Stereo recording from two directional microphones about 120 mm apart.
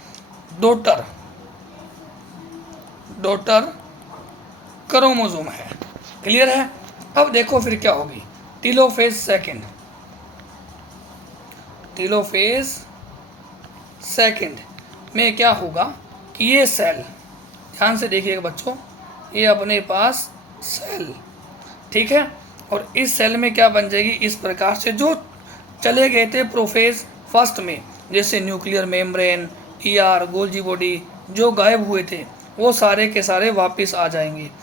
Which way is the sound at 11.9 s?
25° right (ahead or behind).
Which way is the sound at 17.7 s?
20° right (ahead or behind).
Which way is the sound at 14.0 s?
25° right (ahead or behind).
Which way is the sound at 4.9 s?
10° right (ahead or behind).